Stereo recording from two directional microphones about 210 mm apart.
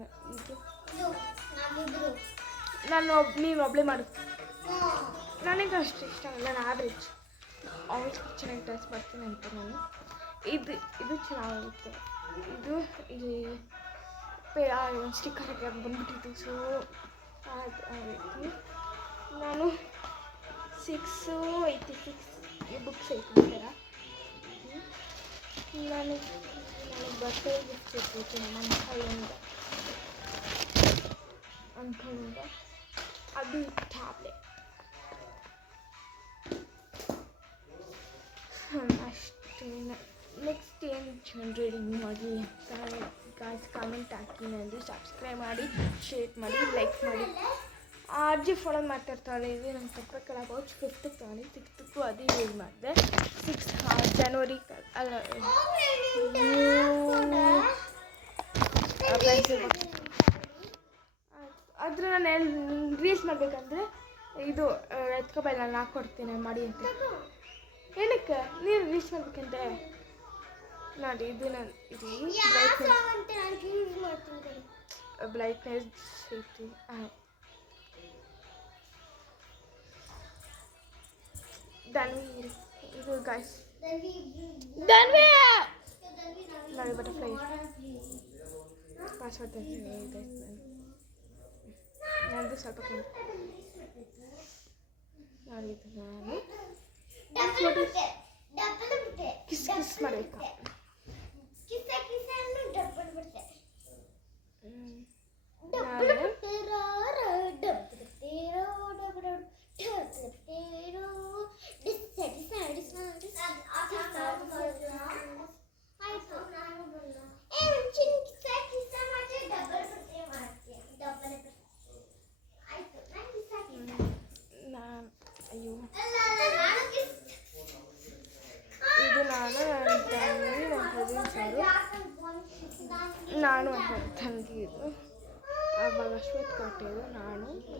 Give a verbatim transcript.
ನಾನು ನೀನು ಒಬ್ಬಳೇ ಮಾಡು. ನನಗೆ ಅಷ್ಟು ಇಷ್ಟ ಇಲ್ಲ, ನಾನು ಆವ್ರೇಜ್ ಆಲ್ ಚೆನ್ನಾಗಿ ಡ್ರೆಸ್ ಮಾಡ್ತೀನಿ ಅಂತ ನಾನು. ಇದು ಇದು ಚೆನ್ನಾಗಿರುತ್ತೆ. ಇದು ಇಲ್ಲಿ ಪೇ ಒಂದು ಸ್ಟಿಕ್ಕರ್ ಹಾಕಿ ಬಂದ್ಬಿಟ್ಟಿತ್ತು. ಸೊ ಅದು ಆಯಿತು. ನಾನು ಸಿಕ್ಸು ಏಯ್ಟಿ ಸಿಕ್ಸ್ ಬುಕ್ಸ್ ಐತಿ ಥರ ನನಗೆ ನನಗೆ ಬಟ್ಟೆ ಗಿಫ್ಟ್ ಇರ್ತೈತಿ ನಮ್ಮ ಅಂಕಲಿಂದ ಅಂಕಲಿಂದ ಅದು ಟ್ಯಾಬ್ಲೆಟ್. ಅಷ್ಟೇ. ನೆಕ್ಸ್ಟ್ ಏನು ಜನರಲ್ ಮಾಡಿ ಗಾಯ್ಸ್ ಕಾಮೆಂಟ್ ಹಾಕಿ, ನನಗೆ ಸಬ್ಸ್ಕ್ರೈಬ್ ಮಾಡಿ, ಶೇರ್ ಮಾಡಿ, ಲೈಕ್ ಮಾಡಿ. ಅಜ್ಜಿ ಫಾಲೋ ಮಾಡ್ತಿರ್ತಾಳೆ. ಇದು ನಮ್ಮ ತಪ್ಪಕ್ಕಲ್ಲ ಅಬೌಟ್ ಫಿಫ್ತ್ಗೆ ತಗೊಂಡು ಸಿಕ್ಸ್ತಕ್ಕೂ ಅದೇ ಯೂಸ್ ಮಾಡಿದೆ. ಸಿಕ್ಸ್ ಜನವರಿ ಅಲ್ಲ ಅದ್ರ ನಾನು ಎಲ್ಲಿ ರೀಲ್ಸ್ ಮಾಡಬೇಕಂದ್ರೆ ಇದು ಎತ್ಕೊಬಾಯಿ ನಾನು ಹಾಕ್ಕೊಡ್ತೀನಿ ಮಾಡಿ ಅಂತ. ಏನಕ್ಕೆ ನೀನು ರೀಲ್ಸ್ ಮಾಡ್ಬೇಕಂತೆ ನೋಡಿ. ಇದು ನಾನು ಇದು ಬ್ರೈಟ್ನೆಸ್ ಐತಿ. ಹಾಂ ಧನ್ವಿ ಇದು ಗಾಯ್ಸ್ ಧನ್ವಿ ನೋಡಿ ಬಟರ್ಫ್ಲೈ ಪಾಸ್ವರ್ಡ್ ಇದೆ ನಂದು ಸ್ವಲ್ಪ ನೋಡಿ. ಇದು ನಾನು ಕಿಸ್ ಕಿಸ್ ಮಾಡಬೇಕು. ಅಯ್ಯೋ ಇದು ನಾನು ತಂಗಿ ನನ್ನ ಕಸಿನ್ಸರು ನಾನು ತಂಗಿ. ಇದು ಅವಾಗ ಅಶ್ವತ್ ಕೊಟ್ಟಿದ್ದು ನಾನು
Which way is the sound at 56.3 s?
50° left (ahead or behind).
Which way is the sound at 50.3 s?
10° right (ahead or behind).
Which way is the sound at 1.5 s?
50° left (ahead or behind).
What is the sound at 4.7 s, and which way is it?
Children playing, 45° left (ahead or behind).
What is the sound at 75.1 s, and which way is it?
A woman's voice, 10° right (ahead or behind).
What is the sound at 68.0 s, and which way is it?
A woman's voice, centre (ahead or behind).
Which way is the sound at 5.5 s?
5° right (ahead or behind).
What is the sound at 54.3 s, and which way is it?
A woman's voice, 5° right (ahead or behind).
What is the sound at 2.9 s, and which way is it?
Speech, 5° right (ahead or behind).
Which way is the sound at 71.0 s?
10° right (ahead or behind).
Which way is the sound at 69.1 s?
5° right (ahead or behind).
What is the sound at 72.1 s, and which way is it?
A child's voice, 45° left (ahead or behind).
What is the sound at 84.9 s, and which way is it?
Speech, 20° right (ahead or behind).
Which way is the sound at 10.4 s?
Centre (ahead or behind).